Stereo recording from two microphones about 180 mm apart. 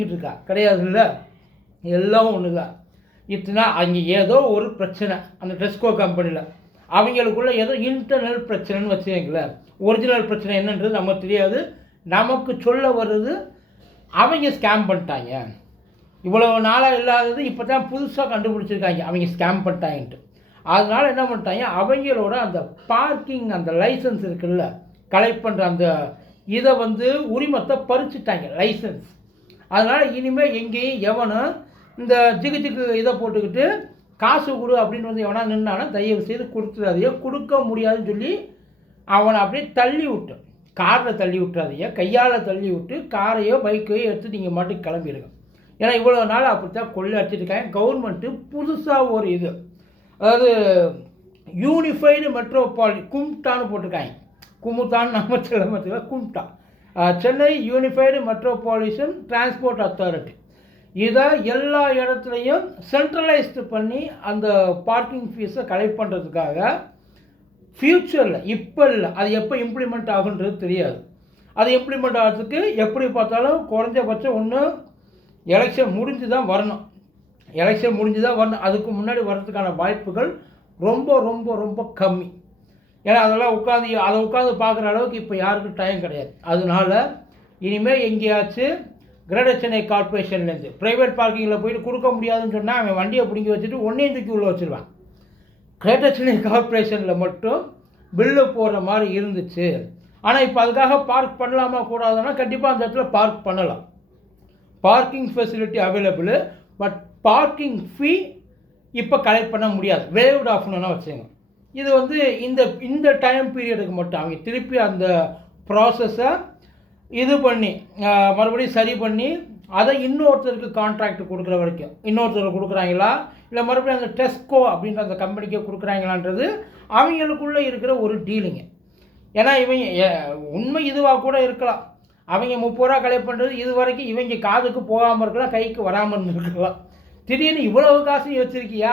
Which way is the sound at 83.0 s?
15° left (ahead or behind).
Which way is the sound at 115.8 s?
10° left (ahead or behind).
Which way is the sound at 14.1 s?
10° left (ahead or behind).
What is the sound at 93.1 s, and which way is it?
Speech, 15° left (ahead or behind).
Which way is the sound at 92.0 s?
15° left (ahead or behind).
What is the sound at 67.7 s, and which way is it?
Speech, 10° left (ahead or behind).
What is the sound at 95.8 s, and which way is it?
Speech, 10° left (ahead or behind).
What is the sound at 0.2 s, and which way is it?
Speech, 10° left (ahead or behind).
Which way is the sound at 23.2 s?
10° left (ahead or behind).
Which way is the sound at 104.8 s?
15° left (ahead or behind).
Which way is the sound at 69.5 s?
15° left (ahead or behind).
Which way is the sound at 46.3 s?
15° left (ahead or behind).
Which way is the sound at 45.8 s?
10° left (ahead or behind).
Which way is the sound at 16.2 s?
10° left (ahead or behind).